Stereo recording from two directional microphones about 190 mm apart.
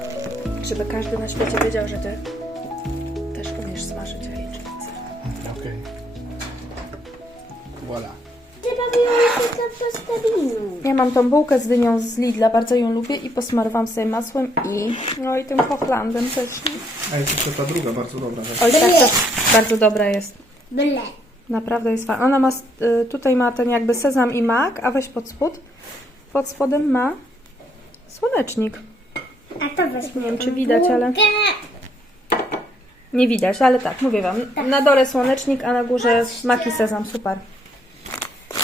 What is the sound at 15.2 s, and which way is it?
A woman's voice, 15° left (ahead or behind).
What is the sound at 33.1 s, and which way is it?
A woman's voice, 5° left (ahead or behind).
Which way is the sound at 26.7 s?
15° left (ahead or behind).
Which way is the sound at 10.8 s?
15° left (ahead or behind).